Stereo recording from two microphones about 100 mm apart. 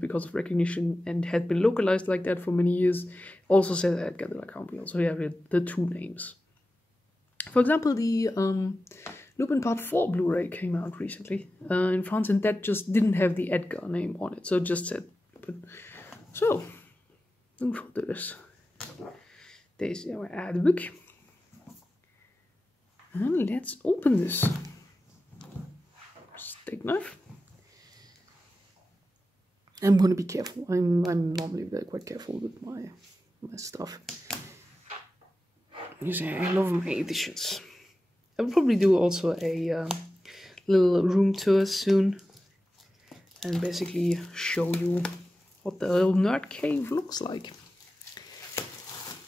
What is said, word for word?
because of recognition and had been localized like that for many years, also said Edgar de la Cambre. So here we have the two names. For example, the um, Lupin Part four Blu-ray came out recently uh, in France, and that just didn't have the Edgar name on it, so it just said Lupin. So, dus deze is our book. And let's open this. Steak knife. I'm going to be careful. I'm I'm normally very quite careful with my my stuff. You see, I love my editions. I will probably do also a uh, little room tour soon, and basically show you what the little nerd cave looks like.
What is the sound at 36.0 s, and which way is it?
Speech, 20° right (ahead or behind).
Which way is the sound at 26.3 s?
20° left (ahead or behind).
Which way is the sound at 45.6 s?
5° left (ahead or behind).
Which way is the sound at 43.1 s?
Centre (ahead or behind).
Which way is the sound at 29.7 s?
40° right (ahead or behind).